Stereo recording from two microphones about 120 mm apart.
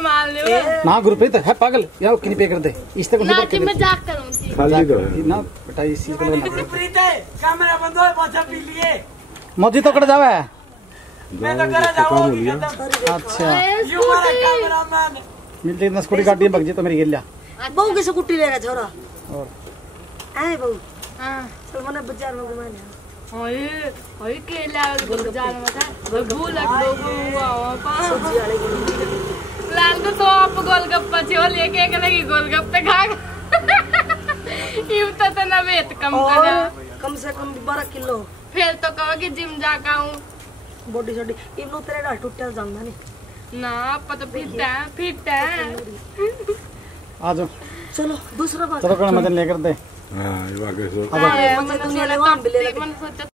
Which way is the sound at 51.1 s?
5° left (ahead or behind).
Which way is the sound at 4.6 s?
20° left (ahead or behind).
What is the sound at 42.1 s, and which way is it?
A woman's voice, centre (ahead or behind).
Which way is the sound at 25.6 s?
20° right (ahead or behind).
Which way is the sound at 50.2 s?
35° left (ahead or behind).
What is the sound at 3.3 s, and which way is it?
Speech, 5° left (ahead or behind).